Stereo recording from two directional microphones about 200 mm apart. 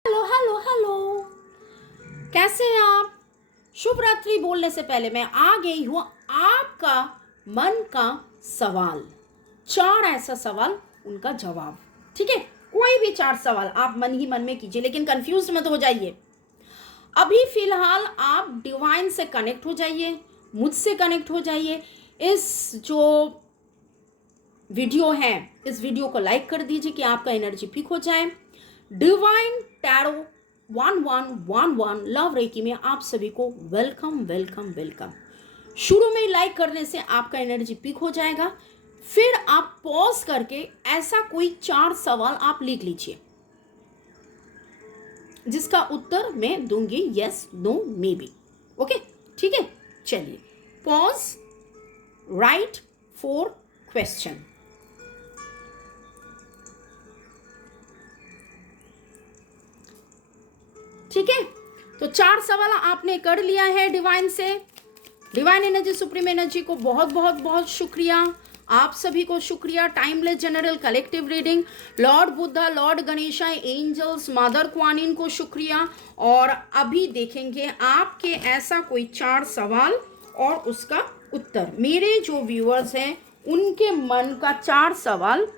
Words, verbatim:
Hello hello hello, कैसे हैं आप? शुभ रात्रि बोलने से पहले मैं आ गई हूँ आपका मन का सवाल, चार ऐसा सवाल उनका जवाब। ठीक है, कोई भी चार सवाल आप मन ही मन में कीजिए, लेकिन कंफ्यूज मत हो जाइए। अभी फिलहाल आप डिवाइन से कनेक्ट हो जाइए, मुझसे कनेक्ट हो जाइए। इस जो वीडियो है, इस वीडियो को लाइक कर दीजिए कि आपका एनर्जी पिक हो जाए। Divine tarot one one one one love recce में आप सभी को वेलकम वेलकम वेलकम। शुरू में लाइक करने से आपका एनर्जी पिक हो जाएगा, फिर आप पॉज करके ऐसा कोई चार सवाल आप लिख लीजिए जिसका उत्तर मैं दूंगी yes no may be. Okay, ठीक है, चलिए पॉज, राइट फोर क्वेश्चन। ठीक है, तो चार सवाल आपने कर लिया है डिवाइन से। डिवाइन एनर्जी, सुप्रीम एनर्जी को बहुत बहुत बहुत शुक्रिया, आप सभी को शुक्रिया। Timeless general collective reading, Lord Buddha, Lord Ganesha, angels, mother क्वानिन को शुक्रिया। और अभी देखेंगे आपके ऐसा कोई चार सवाल और उसका उत्तर। मेरे जो व्यूअर्स हैं उनके मन का चार सवाल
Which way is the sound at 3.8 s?
30° left (ahead or behind).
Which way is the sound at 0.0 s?
20° left (ahead or behind).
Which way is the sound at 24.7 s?
30° left (ahead or behind).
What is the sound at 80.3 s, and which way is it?
A woman's voice, 35° left (ahead or behind).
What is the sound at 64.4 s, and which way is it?
A woman's voice, 50° left (ahead or behind).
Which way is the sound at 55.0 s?
25° left (ahead or behind).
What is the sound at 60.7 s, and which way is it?
A child's voice, 30° left (ahead or behind).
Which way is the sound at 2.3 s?
35° left (ahead or behind).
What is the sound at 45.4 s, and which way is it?
A woman's voice, 35° left (ahead or behind).